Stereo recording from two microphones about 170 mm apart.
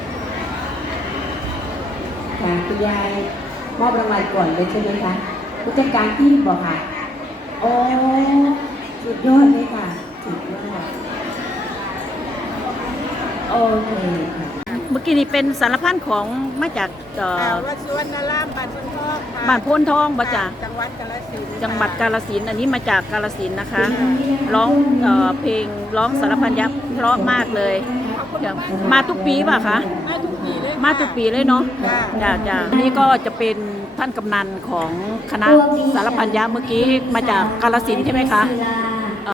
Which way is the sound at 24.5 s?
5° left (ahead or behind).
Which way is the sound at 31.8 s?
25° left (ahead or behind).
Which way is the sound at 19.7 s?
5° left (ahead or behind).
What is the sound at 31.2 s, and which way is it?
Speech, 5° left (ahead or behind).